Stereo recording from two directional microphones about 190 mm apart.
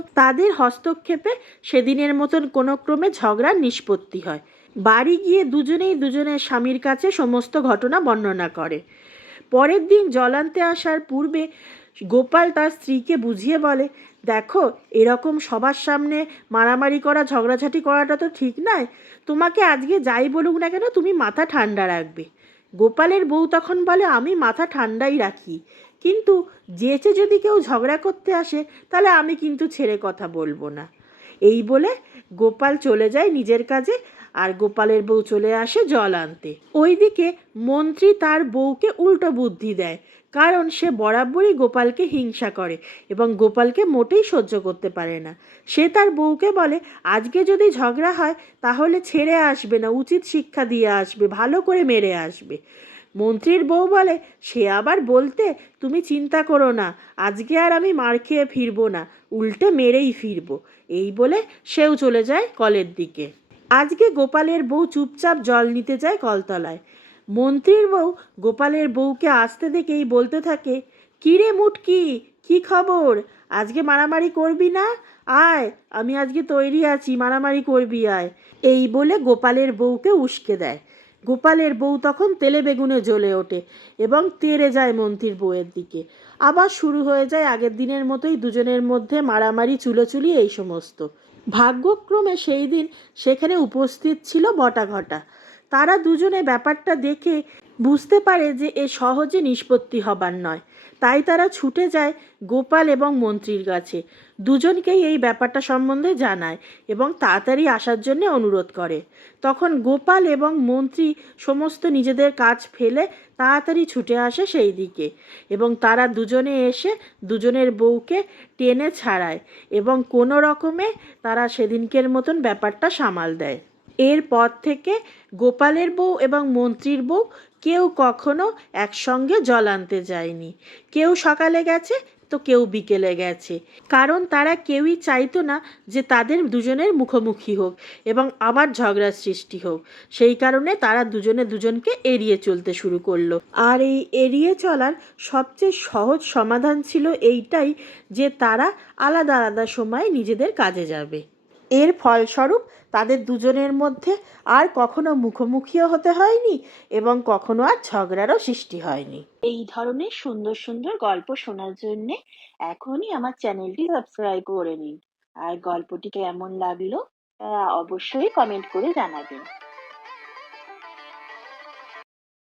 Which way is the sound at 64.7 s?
10° right (ahead or behind).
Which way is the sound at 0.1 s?
15° right (ahead or behind).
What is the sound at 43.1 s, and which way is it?
Speech, 10° right (ahead or behind).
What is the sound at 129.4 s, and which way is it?
Speech, centre (ahead or behind).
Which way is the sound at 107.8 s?
10° right (ahead or behind).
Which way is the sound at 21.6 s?
10° right (ahead or behind).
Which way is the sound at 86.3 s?
20° right (ahead or behind).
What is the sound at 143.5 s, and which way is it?
A woman's voice, 15° right (ahead or behind).